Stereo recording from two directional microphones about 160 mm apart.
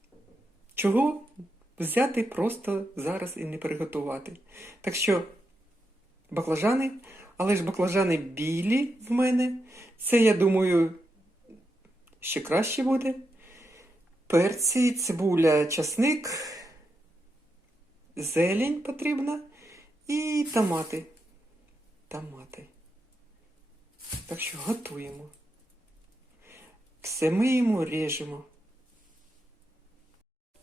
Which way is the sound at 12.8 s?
15° right (ahead or behind).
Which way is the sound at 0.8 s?
10° right (ahead or behind).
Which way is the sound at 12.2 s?
15° right (ahead or behind).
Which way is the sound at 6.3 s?
15° right (ahead or behind).